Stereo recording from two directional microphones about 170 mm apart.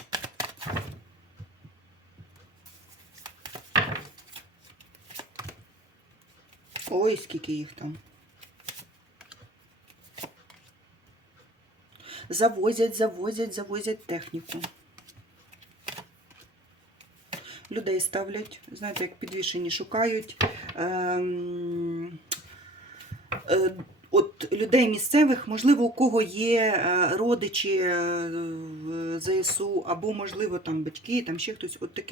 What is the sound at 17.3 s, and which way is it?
Speech, 30° right (ahead or behind).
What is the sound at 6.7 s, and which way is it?
Speech, 35° right (ahead or behind).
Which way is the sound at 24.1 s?
40° right (ahead or behind).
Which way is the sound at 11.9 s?
30° right (ahead or behind).